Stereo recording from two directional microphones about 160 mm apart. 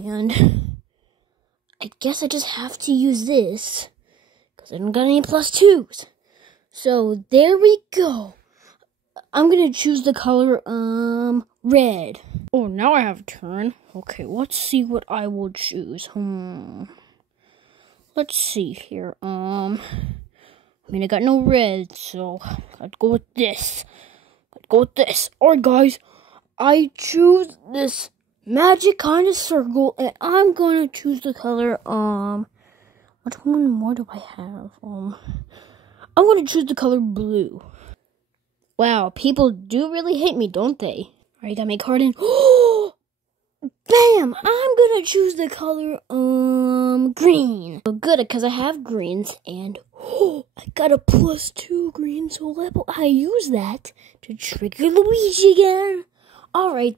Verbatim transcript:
And I guess I just have to use this, because I don't got any plus twos. So, there we go. I'm going to choose the color, um, red. Oh, now I have a turn. Okay, let's see what I will choose. Hmm. Let's see here. Um, I mean, I got no red, so I'd go with this. I'd go with this. Alright, guys. I choose this magic kind of circle, and I'm going to choose the color, um, which one more do I have? Um, I'm going to choose the color blue. Wow, people do really hate me, don't they? Alright, got my card in. Oh! Bam! I'm gonna choose the color, um, green. So good, because I have greens, and oh, I got a plus two green soul apple. I use that to trigger Luigi again. Alright,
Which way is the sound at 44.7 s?
30° right (ahead or behind).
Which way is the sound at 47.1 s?
45° right (ahead or behind).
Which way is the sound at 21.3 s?
35° right (ahead or behind).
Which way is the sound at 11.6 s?
40° right (ahead or behind).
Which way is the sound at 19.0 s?
35° right (ahead or behind).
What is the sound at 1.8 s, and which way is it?
A woman's voice, 30° right (ahead or behind).